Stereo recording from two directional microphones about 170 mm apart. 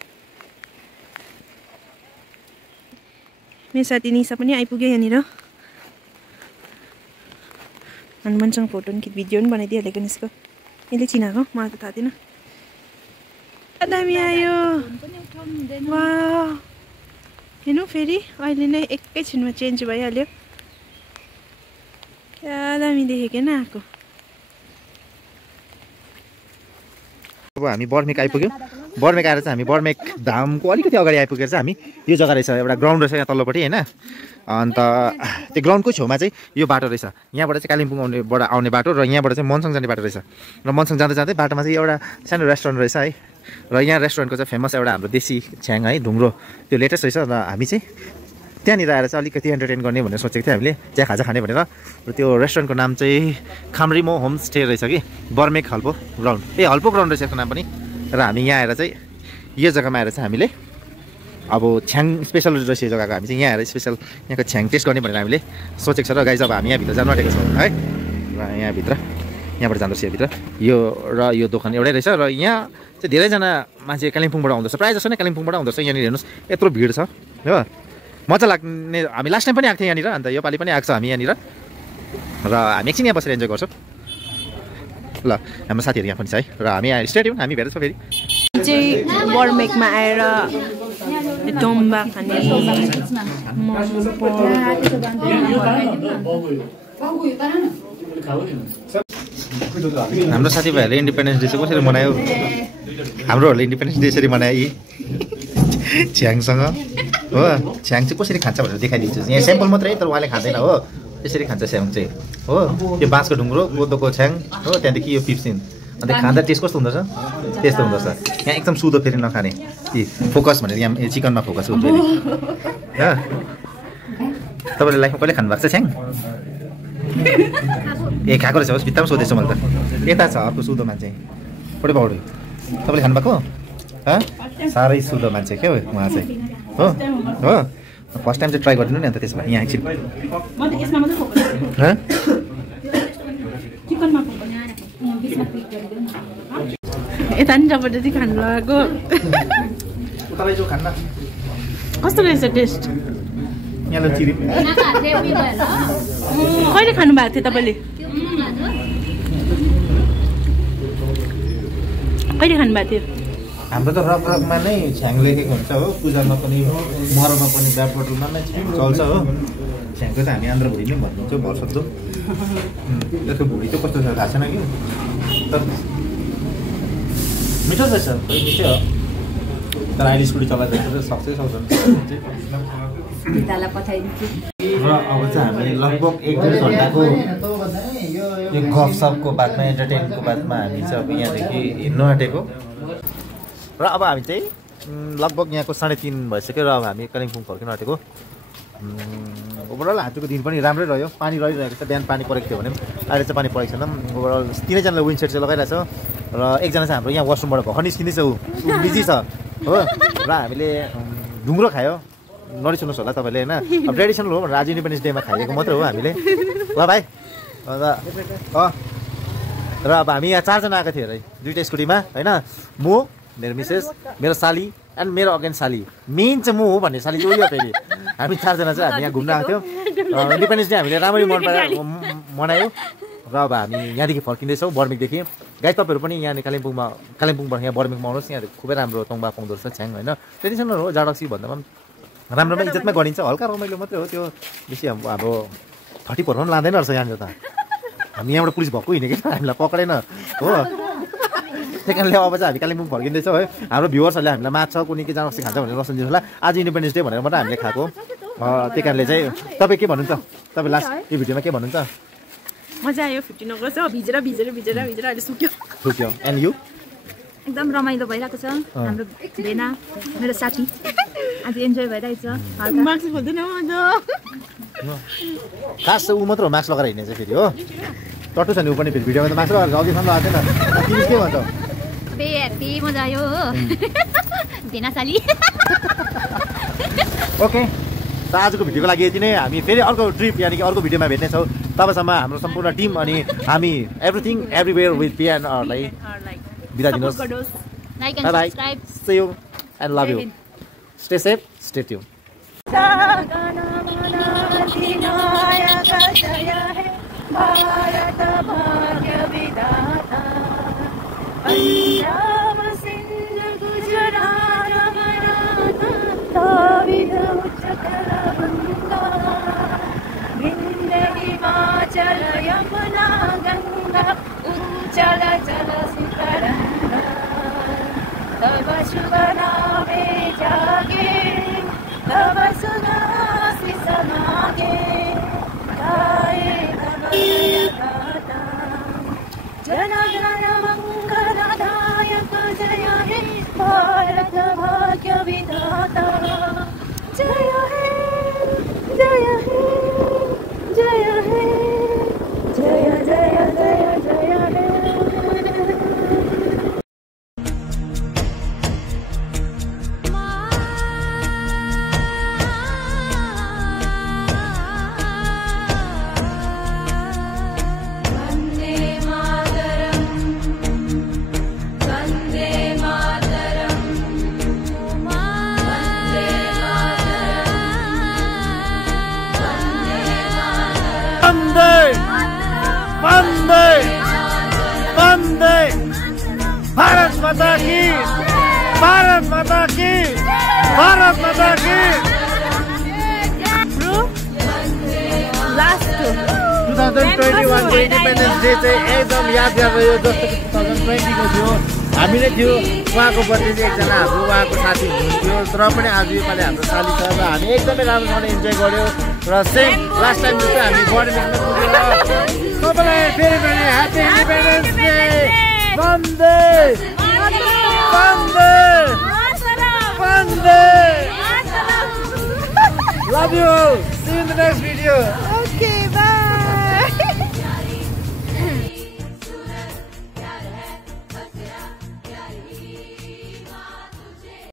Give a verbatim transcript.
मेरो साथी निशा पनि आइपुग्यो यहाँनिर। हनुमानसँग फोटो नि भिडियो पनि बनाइदिइहालेको निस्को। यसले चिनाएको मलाई त थाहा थिएन। दामी आयो वाह। हेर्नु फेरि अहिले नै एकैछिनमा चेन्ज भइहाल्यो। क्या दामी देखेको न आएको। अब हामी बर्मेक आइपुग्यौँ। बर्मेक आएर चाहिँ हामी बर्मेक धामको अलिकति अगाडि आइपुगेर चाहिँ हामी यो जग्गा रहेछ एउटा ग्राउन्ड रहेछ यहाँ तल्लोपट्टि होइन। अन्त त्यो ग्राउन्डको छेउमा चाहिँ यो बाटो रहेछ। यहाँबाट चाहिँ कालिम्पोङ आउनेबाट आउने बाटो र यहाँबाट चाहिँ मनसङ जाने बाटो रहेछ। र मनसङ जाँदै जाँदै बाटोमा चाहिँ एउटा सानो रेस्टुरेन्ट रहेछ है। र यहाँ रेस्टुरेन्टको चाहिँ फेमस एउटा हाम्रो देशी छ्याङ है ढुङ्ग्रो त्यो लेटेस्ट रहेछ। र हामी चाहिँ त्यहाँनिर आएर चाहिँ अलिकति एन्टरटेन गर्ने भनेर सोचेको थियो हामीले चिया खाजा खाने भनेर। र त्यो रेस्टुरेन्टको नाम चाहिँ खामरिमो होमस्टे रहेछ कि बर्मेक हल्पो ग्राउन्ड ए हल्पो ग्राउन्ड रहेछ यसको नाम पनि। र हामी यहाँ आएर चाहिँ यो जग्गामा आएर चाहिँ हामीले अब छ्याङ स्पेसल रहेछ यो जग्गाको। हामी चाहिँ यहाँ आएर स्पेसल यहाँको छ्याङ टेस्ट गर्ने भनेर हामीले सोचेको छ। र गाइज अब हामी यहाँभित्र जानु आँटेको छौँ है। र यहाँभित्र यहाँबाट जाँदोरहेछ यहाँभित्र यो र यो दोकान एउटै रहेछ। र यहाँ चाहिँ धेरैजना मान्छे कालिम्पोङबाट आउँदछ। प्रायः जस्तो नै कालिम्पोङबाट आउँदछ। यहाँनिर हेर्नुहोस् यत्रो भिड छ हो। मजा लाग्ने। हामी लास्ट टाइम पनि आएको थियो यहाँनिर। अन्त योपालि पनि आएको छ हामी यहाँनिर। र हामी एकछिन यहाँ बसेर इन्जोय गर्छौँ ल। हाम्रो साथीहरू यहाँ पनि छ है। र हामी यहाँ स्टेडियम हामी भेट्छौँ फेरि चाहिँ बर्मेकमा आएर डम्बा खाने हाम्रो साथीभाइहरूले इन्डिपेन्डेन्स डे चाहिँ कसरी मनायो। हाम्रोहरूले इन्डिपेन्डेन्स डे यसरी मनायो छ्याङसँग हो। छ्याङ चाहिँ कसरी खान्छ भनेर देखाइदिन्छु। यहाँ स्याम्पल मात्रै तर उहाँले खाँदैन हो। यसरी खान्छ छ्याङ चाहिँ हो। यो बाँसको ढुङ्ग्रो कोदोको छ्याङ हो। त्यहाँदेखि यो पिप्सिन। अन्त खाँदा टेस्ट कस्तो हुँदछ त्यस्तो हुँदछ। यहाँ एकदम सुधो फेरि नखाने कि फोकस भनेर यहाँ चिकनमा फोकस हो फेरि। तपाईँले लाइफमा कहिले खानु भएको छ छ्याङ? ए खाएको रहेछ होस् भित्तामा सोधेछु मैले त। यता छ अर्को सुधो मान्छे पढे पाउडे तपाईँले खानुभएको साह्रै सुधो मान्छे क्या हो उहाँ चाहिँ हो हो। फर्स्ट टाइम चाहिँ ट्राई गरिदिनु नि अन्त त्यसो भए यहाँ एकछिन यता नि जबरजस्ती खानु लगाएको कस्तो रहेछ टेस्ट? कहिले खानु भएको थियो तपाईँले? कहिले खानु भएको थियो? हाम्रो त रक रकमा नै छ्याङ लेखेको हुन्छ हो। पूजामा पनि मरमा पनि ब्याटबटलमा नै चल्छ हो। छ्याङको त हामी आन्द्र भुँडी नै भन्नुहुन्छ भरसक्दो। त्यसको भुँडी चाहिँ कस्तो छ थाहा छैन कि तर मिठो रहेछ खोइ मिठो हो। तर अहिले स्कुटी चलाइदिएको सक्छै सक्दैन। र अब चाहिँ हामी लगभग एक डेढ घन्टाको यो गफसपको बादमा एन्टरटेनको बादमा हामी चाहिँ अब यहाँदेखि हिँड्नु आँटेको। र अब हामी चाहिँ लगभग यहाँको साढे तिन भइसक्यो। र अब हामी कालिम्पोङ फर्किनु आँटेको। ओभरअल आजको दिन पनि राम्रै रह्यो। पानी रहिरहेको छ। बिहान पानी परेको थियो भने अहिले चाहिँ पानी परेको छैन। ओभरअल तिनैजनाले विन्ड सेट चाहिँ लगाइरहेछ। र एकजना चाहिँ हाम्रो यहाँ वासरुमबाट भर्खर निस्किँदैछ ऊ बिजी छ हो। र हामीले ढुङ्ग्रो खायो नरिसाउनुहोस् होला तपाईँले होइन। अब ट्रेडिसनल हो भनेर आज इन्डिपेन्डेन्स डेमा खाइदिएको मात्रै हो हामीले ल भाइ। अँ र अब हामी यहाँ चारजना आएको थियो अरे दुइटा स्कुटीमा होइन। म मेरो मिसेस मेरो साली एन्ड मेरो अगेन साली मेन चाहिँ म हो भन्ने साली चाहिँ उयो फेरि हामी चारजना चाहिँ हामी यहाँ घुम्न आएको थियौँ। इन्डिपेन्डेन्स डे हामीले राम्ररी मन परायो मनायो। र अब हामी यहाँदेखि फर्किँदैछौँ बर्मेकदेखि। गाइस तपाईँहरू पनि यहाँ कालिम्पोङमा कालिम्पोङबाट यहाँ बर्मेकमा आउनुहोस्, यहाँ खुबै राम्रो तोङबा पाउँदो रहेछ छ्याङ होइन। ट्रेडिसनल हो, जाडक्सी भन्दामा राम्रोमा इज्जतमा गरिन्छ, हल्का रमाइलो मात्रै हो, त्यो बेसी अब थर्टी फोरमा पनि लाँदैन रहेछ यहाँनिर त। हामी यहाँबाट पुलिस भएको हिँडेको छ, हामीलाई पक्रेन हो, त्यही कारणले अब चाहिँ हामी कालिम्पोङ फर्किँदैछौँ है। हाम्रो भ्युवर्सहरूले हामीलाई माछा कुनै के जाडक्सी खान्छ भनेर नसम्झिनुहोस् होला, आज इन्डिपेन्डेन्स डे भनेर मात्रै हामीले खाएको, त्यही कारणले चाहिँ तपाईँ के भन्नुहुन्छ, तपाईँ लास्ट यो भिडियोमा के भन्नुहुन्छ? मजा आयो, फिफ्टिन अगस्त भिजेर भिजेर भिजेर भिजेर अहिले सुक्यो सुक्यो। And you? एकदम रमाइलो भइरहेको छ, हाम्रो भेना मेरो साथी आज इन्जोय भइरहेछ। मास्क खोल्दैन खास ऊ मात्र हो मास्क लगाएर हिँड्ने चाहिँ फेरि हो, टट्टु छ नि ऊ पनि फेरि भिडियोमा त मास्क लगाएर अघिसम्म लगाएको थिएन। तिमी के भन्छौ? बे ह्याप्पी, मजा आयो हो भेना साली। ओके, त आजको भिडियोको लागि यति नै, हामी फेरि अर्को ट्रिप यानि कि अर्को भिडियोमा भेट्नेछौँ। तबसम्म हाम्रो सम्पूर्ण टिम अनि हामी एभ्रिथिङ एभ्रिवेयर विथ पिएनआरलाई बिदा दिनुहोस्। Like and subscribe, C you end love you, stay safe, stay tune. Bharat भाग्य विधाता, पंजाब सिंध गुजरात मराठा, द्राविड उत्कल गंगा, विंध्य हिमाचल यमुना गंगा, उच्चल जल शिखरंगा, तव शुभ नामे जागे, तव सुनासिस मागे, गाए तव जय गाथा, जन गण मंगलदायक जय हे भारत भाग्य विधाता, जय हे जय हे जय हे जय जय जय जय हे। वंदे वंदे भारत माता की, भारत माता की, भारत माता की। Last two thousand twenty one को इन्डिपेन्डेन्स डे चाहिँ एकदम यादगार रह्यो, जस्तो कि टु थाउजन्ड ट्वेन्टीको थियो। हामीले थियो उहाँको बर्थडे चाहिँ एकजना हाम्रो उहाँको साथी हुनुहुन्थ्यो, तर पनि आज योपालि हाम्रो साली छ र हामी एकदमै राम्रोसँगले इन्जोय गऱ्यौँ। र सेम लास्ट टाइम जस्तै हामी बर्मेकमा पुगेर सबैलाई फेरि पनि ह्याप्पी इन्डिपेन्डेन्स डे, वन्दे वन्दे वन्दे, लभ यु, सी यु in the next video. Okay, bye.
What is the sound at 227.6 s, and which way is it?
Speech, 25° right (ahead or behind).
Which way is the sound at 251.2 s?
15° left (ahead or behind).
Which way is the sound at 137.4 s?
15° right (ahead or behind).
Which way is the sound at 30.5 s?
15° right (ahead or behind).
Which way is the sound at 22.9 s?
10° left (ahead or behind).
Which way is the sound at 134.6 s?
15° right (ahead or behind).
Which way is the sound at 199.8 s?
15° left (ahead or behind).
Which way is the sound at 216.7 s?
15° left (ahead or behind).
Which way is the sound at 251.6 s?
15° left (ahead or behind).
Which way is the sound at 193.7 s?
10° left (ahead or behind).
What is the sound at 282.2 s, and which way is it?
Speech, 5° left (ahead or behind).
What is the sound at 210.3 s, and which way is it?
Speech, 15° left (ahead or behind).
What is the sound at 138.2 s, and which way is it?
Speech, 15° left (ahead or behind).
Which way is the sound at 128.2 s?
5° left (ahead or behind).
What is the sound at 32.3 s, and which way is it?
Speech, 20° left (ahead or behind).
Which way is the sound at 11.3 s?
Centre (ahead or behind).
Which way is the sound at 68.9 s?
5° left (ahead or behind).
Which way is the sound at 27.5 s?
10° left (ahead or behind).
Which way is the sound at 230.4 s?
15° left (ahead or behind).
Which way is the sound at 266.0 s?
20° left (ahead or behind).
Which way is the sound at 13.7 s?
Centre (ahead or behind).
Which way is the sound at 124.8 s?
5° left (ahead or behind).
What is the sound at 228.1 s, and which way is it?
Speech, 15° left (ahead or behind).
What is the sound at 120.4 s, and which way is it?
Speech, 5° left (ahead or behind).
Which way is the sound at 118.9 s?
15° left (ahead or behind).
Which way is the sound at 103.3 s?
Centre (ahead or behind).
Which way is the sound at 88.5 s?
10° right (ahead or behind).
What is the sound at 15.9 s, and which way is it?
Speech, centre (ahead or behind).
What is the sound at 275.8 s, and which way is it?
Speech, 20° left (ahead or behind).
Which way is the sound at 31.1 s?
5° left (ahead or behind).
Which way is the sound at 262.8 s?
5° right (ahead or behind).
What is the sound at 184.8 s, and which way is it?
A man's voice, 50° right (ahead or behind).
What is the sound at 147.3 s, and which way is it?
Speech, 5° right (ahead or behind).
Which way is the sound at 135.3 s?
25° right (ahead or behind).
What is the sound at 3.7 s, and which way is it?
Speech, centre (ahead or behind).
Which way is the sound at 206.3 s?
15° left (ahead or behind).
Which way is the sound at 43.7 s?
Centre (ahead or behind).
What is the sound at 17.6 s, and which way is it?
Speech, centre (ahead or behind).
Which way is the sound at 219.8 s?
15° left (ahead or behind).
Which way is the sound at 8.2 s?
Centre (ahead or behind).